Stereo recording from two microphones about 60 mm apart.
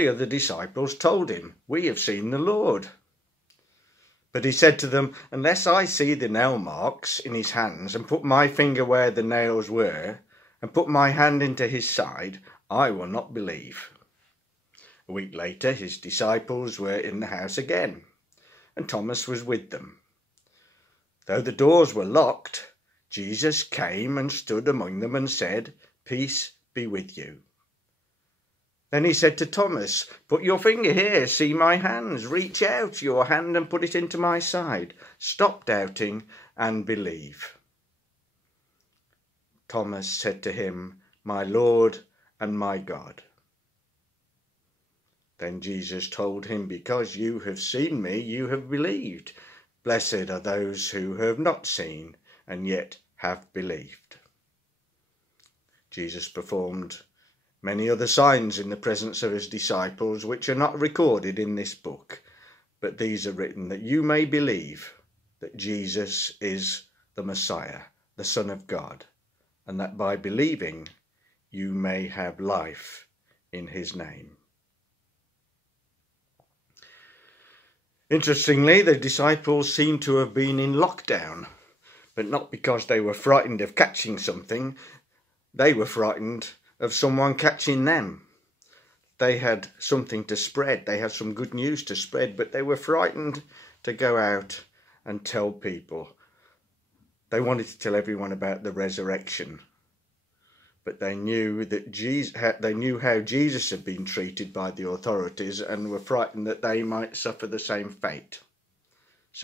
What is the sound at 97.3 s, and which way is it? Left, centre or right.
Speech, left.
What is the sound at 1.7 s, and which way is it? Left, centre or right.
Speech, left.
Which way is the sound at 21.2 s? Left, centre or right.
Left.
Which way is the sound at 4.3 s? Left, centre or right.
Left.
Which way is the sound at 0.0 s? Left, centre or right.
Left.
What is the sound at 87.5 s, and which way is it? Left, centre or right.
Speech, left.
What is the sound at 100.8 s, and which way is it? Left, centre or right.
Speech, left.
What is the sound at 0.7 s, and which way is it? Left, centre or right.
Speech, left.